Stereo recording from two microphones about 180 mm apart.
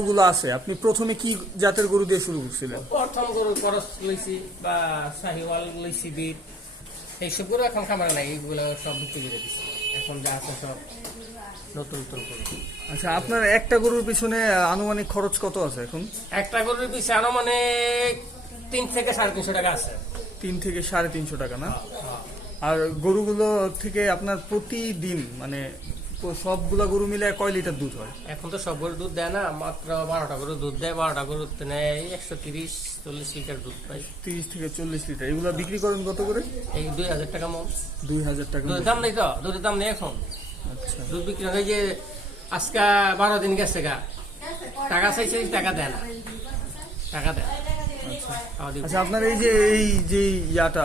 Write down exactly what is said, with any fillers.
গুলো আছে আপনি প্রথমে কি জাতের গরু দিয়ে শুরু করছিলেন? প্রথম গরু করস লইছি বা শাহিওয়াল লইছি বিট এইসব গরু এখন খামারে নাই, এইগুলো সব বিক্রি করে দিচ্ছি। এখন যা আছে সব নতুন নতুন গরু। আচ্ছা, আপনার একটা গরুর পিছনে আনুমানিক খরচ কত আছে এখন? একটা গরুর পিছনে আনুমানিক তিন থেকে সাড়ে তিনশো টাকা আছে। তিন থেকে সাড়ে তিনশো টাকা না? আর গরুগুলো থেকে আপনার প্রতিদিন মানে সবগুলা গরু মিলে কয় লিটার দুধ হয়? এখন তো সব গরু দুধ দেয় না, মাত্র বারোটা গরু দুধ দেয়। বারোটা গরু নেয় একশো তিরিশ চল্লিশ লিটার দুধ পাই। তিরিশ থেকে চল্লিশ লিটার। এগুলো বিক্রি করেন কত করে? এই দুই হাজার টাকা মন। দুই হাজার টাকা দাম নেই তো, দুধের দাম নেই এখন। আচ্ছা, দুধ বিক্রি হয় যে আজকে বারো দিন গেছে গা, টাকা চাইছে টাকা দেয় না, টাকা দেয়। আচ্ছা, আপনার এই যে এই যে ইয়াটা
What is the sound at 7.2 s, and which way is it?
Speech, 60° left (ahead or behind).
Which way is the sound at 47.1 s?
5° right (ahead or behind).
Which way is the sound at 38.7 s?
5° right (ahead or behind).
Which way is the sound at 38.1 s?
20° right (ahead or behind).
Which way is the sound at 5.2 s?
65° left (ahead or behind).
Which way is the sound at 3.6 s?
55° left (ahead or behind).